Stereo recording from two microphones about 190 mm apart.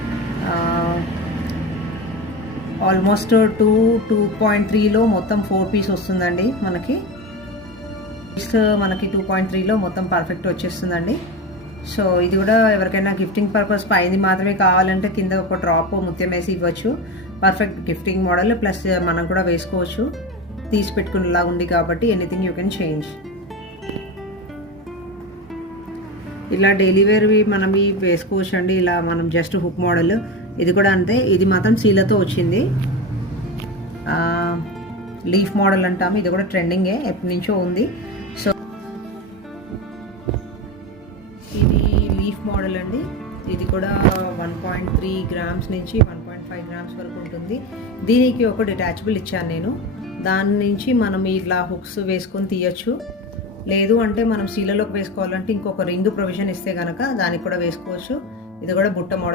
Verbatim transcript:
Almost two two point త్రీలో మొత్తం four piece వస్తుందండి. మనకి మనకి టూ పాయింట్ త్రీలో మొత్తం పర్ఫెక్ట్ వచ్చేస్తుందండి. సో ఇది కూడా ఎవరికైనా గిఫ్టింగ్ పర్పస్ పైది మాత్రమే కావాలంటే కింద ఒక డ్రాప్ ముత్యం వేసి ఇవ్వచ్చు. పర్ఫెక్ట్ గిఫ్టింగ్ మోడల్, ప్లస్ మనం కూడా వేసుకోవచ్చు. తీసి పెట్టుకునేలా ఉంది కాబట్టి ఎనీథింగ్ యూ కెన్ చేంజ్. ఇలా డైలీ వేర్వి మనం వేసుకోవచ్చు అండి. ఇలా మనం జస్ట్ హుక్ మోడల్, ఇది కూడా అంతే. ఇది మాత్రం సీలతో వచ్చింది, లీఫ్ మోడల్ అంటాము. ఇది కూడా ట్రెండింగే, ఎప్పటి నుంచో ఉంది. సో ఇది లీఫ్ మోడల్ అండి. ఇది కూడా వన్ పాయింట్ త్రీ గ్రామ్స్ నుంచి వన్ పాయింట్ ఫైవ్ గ్రామ్స్ వరకు ఉంటుంది. దీనికి ఒక డిటాచబుల్ ఇచ్చాను నేను. దాని నుంచి మనం ఇట్లా హుక్స్ వేసుకొని తీయచ్చు. లేదు అంటే మనం సీలలోకి వేసుకోవాలంటే ఇంకొక రింగ్ ప్రొవిజన్ ఇస్తే కనుక దానికి కూడా వేసుకోవచ్చు. ఇది కూడా బుట్ట మోడల్.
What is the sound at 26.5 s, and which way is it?
Speech, 70° left (ahead or behind).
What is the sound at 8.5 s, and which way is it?
A woman's voice, 65° left (ahead or behind).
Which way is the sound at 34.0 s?
55° left (ahead or behind).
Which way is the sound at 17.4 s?
80° left.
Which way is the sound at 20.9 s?
70° left (ahead or behind).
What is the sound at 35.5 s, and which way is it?
A woman's voice, 50° left (ahead or behind).